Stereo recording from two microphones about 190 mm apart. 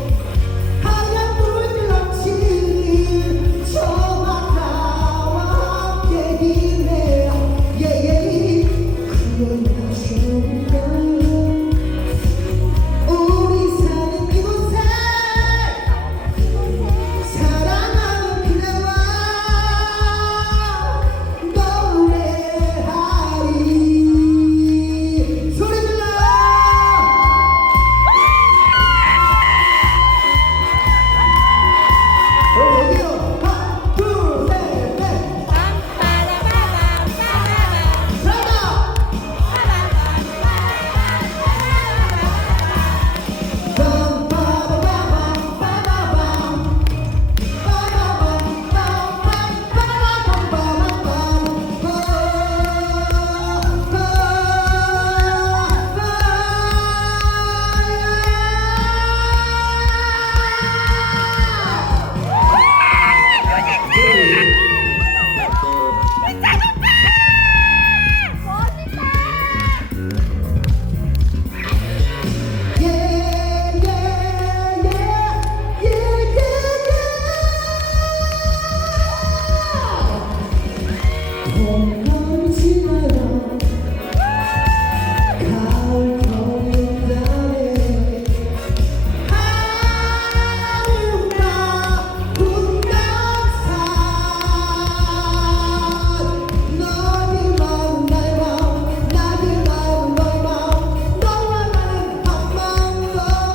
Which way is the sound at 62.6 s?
50° left (ahead or behind).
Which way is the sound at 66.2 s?
50° left (ahead or behind).